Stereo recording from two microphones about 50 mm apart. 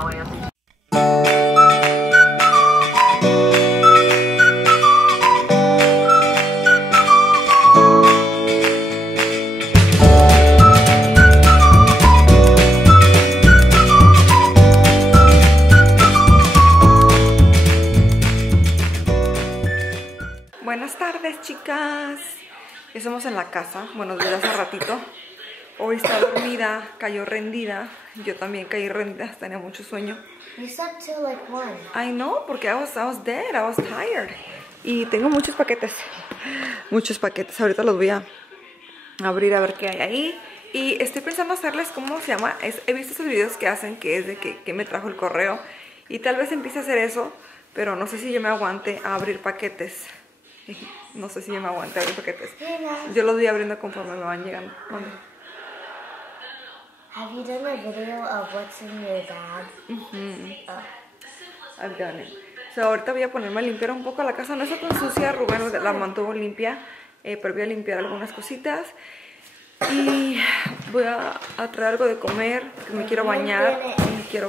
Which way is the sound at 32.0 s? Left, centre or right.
Centre.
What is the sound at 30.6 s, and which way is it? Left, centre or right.
A woman's voice, right.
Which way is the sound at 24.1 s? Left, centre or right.
Right.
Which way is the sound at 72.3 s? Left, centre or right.
Centre.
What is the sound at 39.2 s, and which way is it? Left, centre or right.
Speech, right.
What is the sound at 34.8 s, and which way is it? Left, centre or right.
A woman's voice, right.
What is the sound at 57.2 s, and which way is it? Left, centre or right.
Speech, right.